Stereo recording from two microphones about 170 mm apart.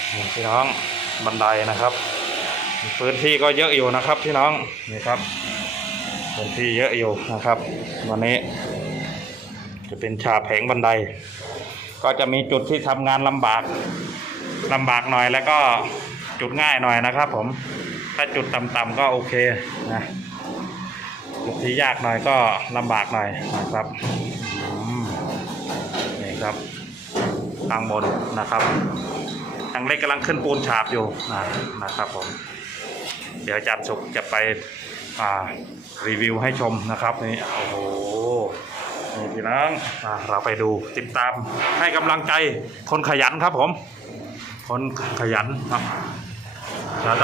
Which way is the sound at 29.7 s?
Centre (ahead or behind).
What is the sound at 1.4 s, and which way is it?
Speech, 15° right (ahead or behind).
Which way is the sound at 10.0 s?
10° right (ahead or behind).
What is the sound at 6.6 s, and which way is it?
Speech, centre (ahead or behind).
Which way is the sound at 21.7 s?
10° left (ahead or behind).